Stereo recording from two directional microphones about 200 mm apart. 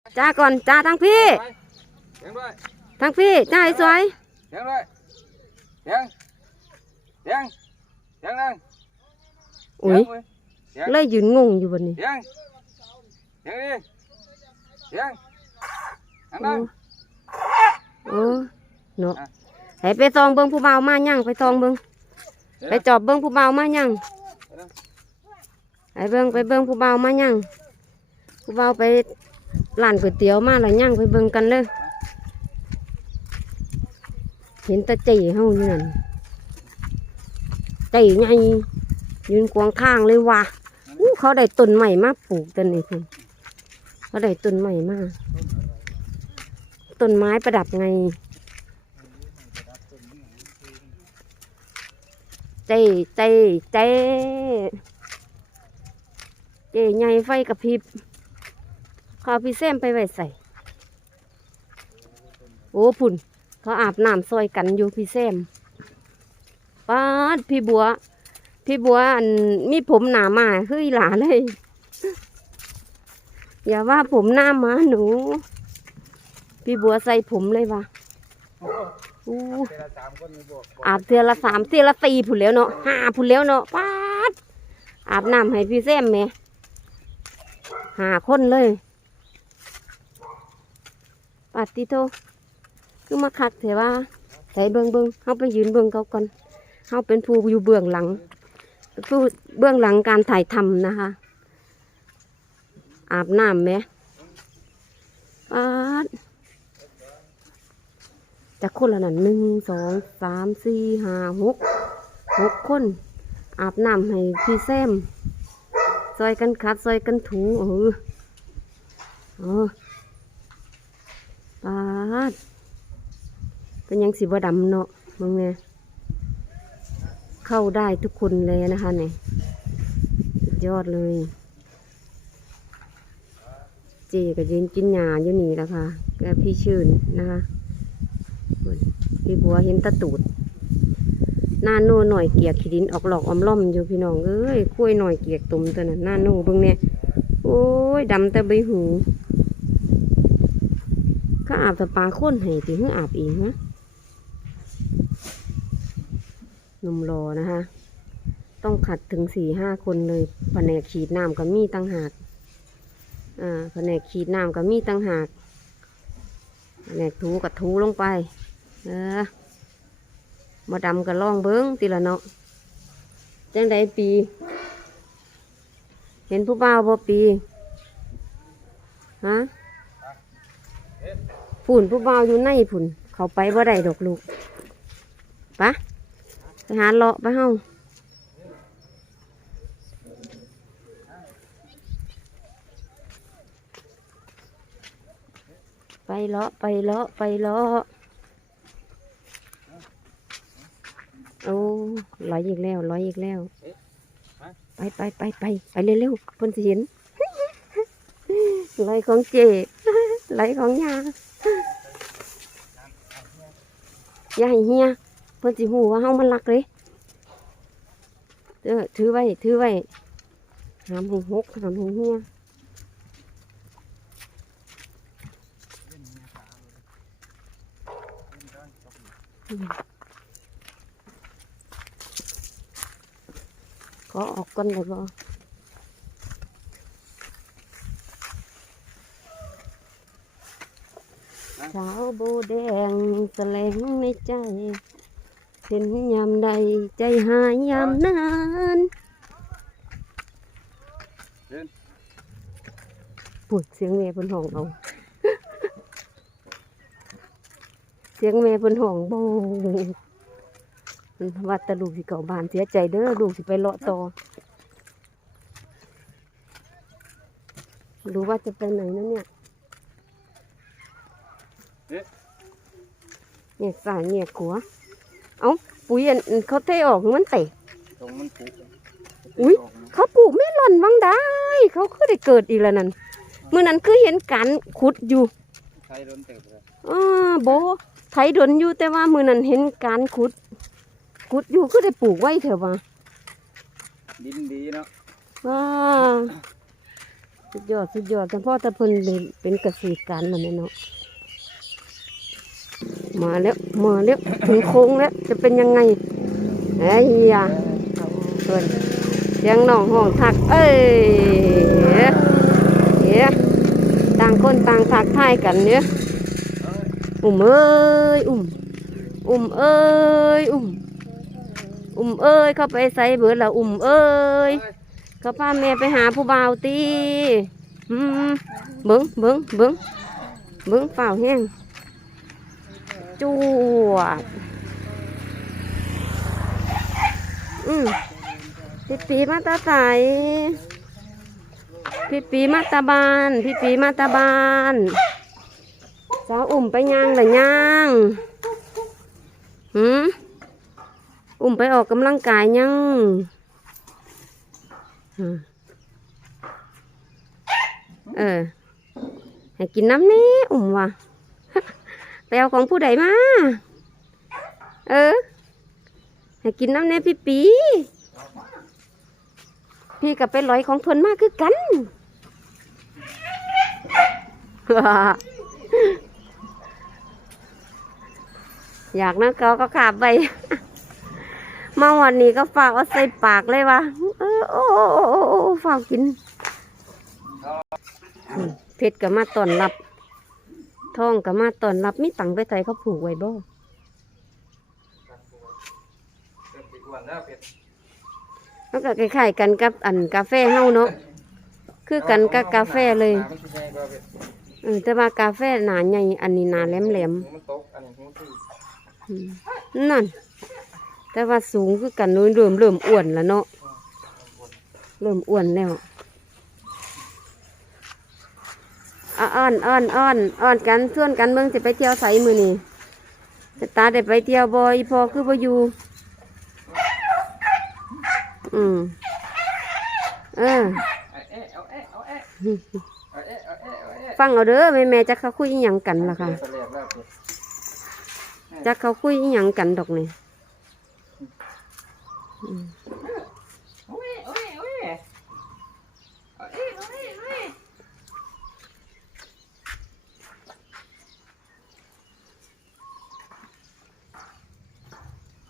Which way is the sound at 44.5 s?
15° right (ahead or behind).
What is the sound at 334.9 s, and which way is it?
Vehicle, 55° right (ahead or behind).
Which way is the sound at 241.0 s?
5° left (ahead or behind).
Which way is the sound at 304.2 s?
30° right (ahead or behind).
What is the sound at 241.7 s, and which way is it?
Speech, 30° left (ahead or behind).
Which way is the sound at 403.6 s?
15° right (ahead or behind).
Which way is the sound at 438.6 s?
10° right (ahead or behind).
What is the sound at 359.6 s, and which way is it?
Speech, centre (ahead or behind).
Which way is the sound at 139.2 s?
10° left (ahead or behind).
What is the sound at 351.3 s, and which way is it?
Speech, centre (ahead or behind).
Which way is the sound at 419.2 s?
10° right (ahead or behind).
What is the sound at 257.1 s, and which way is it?
Duck, 10° right (ahead or behind).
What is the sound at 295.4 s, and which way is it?
Speech, 25° right (ahead or behind).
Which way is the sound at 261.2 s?
5° right (ahead or behind).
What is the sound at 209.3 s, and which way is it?
Speech, 5° right (ahead or behind).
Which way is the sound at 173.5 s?
25° left (ahead or behind).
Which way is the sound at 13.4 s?
15° right (ahead or behind).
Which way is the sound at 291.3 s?
10° right (ahead or behind).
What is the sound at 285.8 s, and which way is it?
Speech, 40° right (ahead or behind).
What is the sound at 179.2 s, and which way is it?
Speech, 20° right (ahead or behind).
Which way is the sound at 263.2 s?
Centre (ahead or behind).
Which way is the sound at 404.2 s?
40° right (ahead or behind).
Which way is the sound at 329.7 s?
30° left (ahead or behind).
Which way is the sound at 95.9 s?
Centre (ahead or behind).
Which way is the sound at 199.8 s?
Centre (ahead or behind).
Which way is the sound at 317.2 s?
10° right (ahead or behind).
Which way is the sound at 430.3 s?
15° right (ahead or behind).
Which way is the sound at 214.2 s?
Centre (ahead or behind).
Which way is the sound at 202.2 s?
5° right (ahead or behind).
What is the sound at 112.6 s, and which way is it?
A woman's voice, 10° left (ahead or behind).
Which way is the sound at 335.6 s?
40° right (ahead or behind).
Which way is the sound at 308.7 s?
40° left (ahead or behind).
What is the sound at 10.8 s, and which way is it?
Speech, 10° left (ahead or behind).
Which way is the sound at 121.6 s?
10° left (ahead or behind).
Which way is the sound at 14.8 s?
10° right (ahead or behind).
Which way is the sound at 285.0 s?
10° left (ahead or behind).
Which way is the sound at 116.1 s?
10° left (ahead or behind).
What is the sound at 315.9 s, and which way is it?
Vehicle, 50° right (ahead or behind).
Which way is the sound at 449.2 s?
Centre (ahead or behind).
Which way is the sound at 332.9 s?
Centre (ahead or behind).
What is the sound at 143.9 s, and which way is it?
Speech, centre (ahead or behind).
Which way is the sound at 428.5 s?
10° right (ahead or behind).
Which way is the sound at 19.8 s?
10° left (ahead or behind).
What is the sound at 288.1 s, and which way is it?
Speech, 5° left (ahead or behind).